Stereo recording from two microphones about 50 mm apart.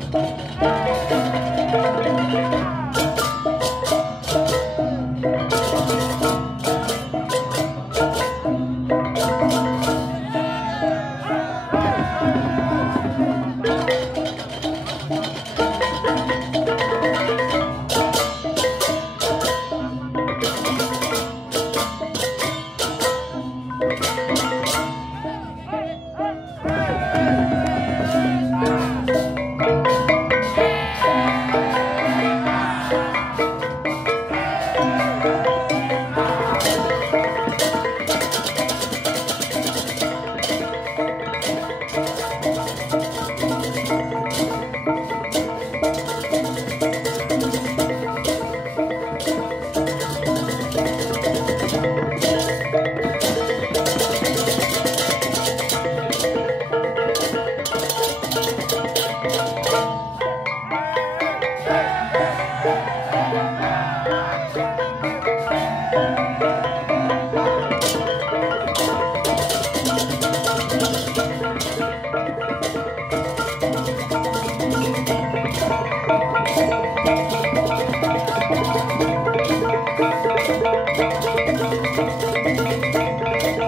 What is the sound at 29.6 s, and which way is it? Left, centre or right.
Music, left.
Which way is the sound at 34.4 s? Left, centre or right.
Centre.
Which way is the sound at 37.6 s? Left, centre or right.
Centre.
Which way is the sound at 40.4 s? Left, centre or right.
Left.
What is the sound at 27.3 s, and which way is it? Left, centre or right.
Music, centre.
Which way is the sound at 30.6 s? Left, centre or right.
Centre.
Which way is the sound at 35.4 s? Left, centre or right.
Left.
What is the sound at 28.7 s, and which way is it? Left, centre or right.
Music, centre.